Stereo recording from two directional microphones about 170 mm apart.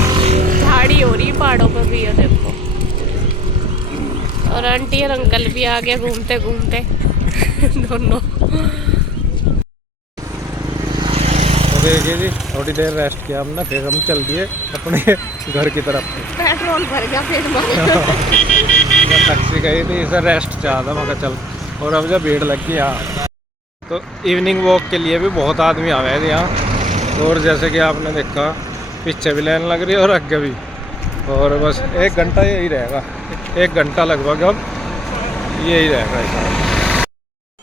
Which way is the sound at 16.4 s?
15° left (ahead or behind).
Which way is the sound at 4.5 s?
5° right (ahead or behind).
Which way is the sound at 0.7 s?
10° right (ahead or behind).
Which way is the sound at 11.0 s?
35° right (ahead or behind).